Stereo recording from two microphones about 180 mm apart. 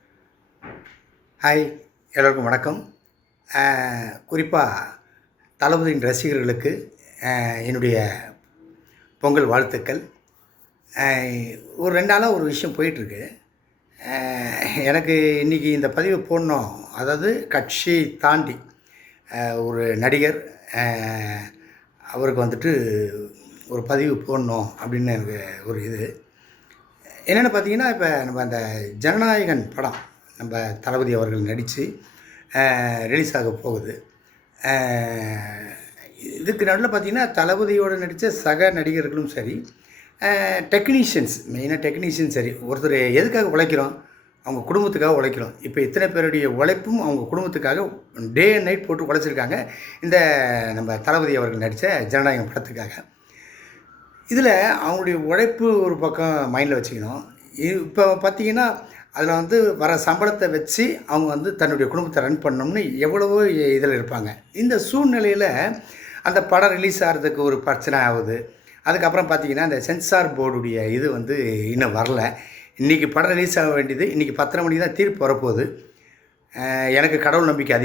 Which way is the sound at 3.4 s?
15° right (ahead or behind).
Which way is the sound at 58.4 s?
10° right (ahead or behind).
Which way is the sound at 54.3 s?
15° right (ahead or behind).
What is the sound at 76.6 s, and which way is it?
Speech, 15° right (ahead or behind).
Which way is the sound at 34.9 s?
15° right (ahead or behind).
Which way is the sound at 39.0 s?
10° right (ahead or behind).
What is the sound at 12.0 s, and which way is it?
Speech, 15° right (ahead or behind).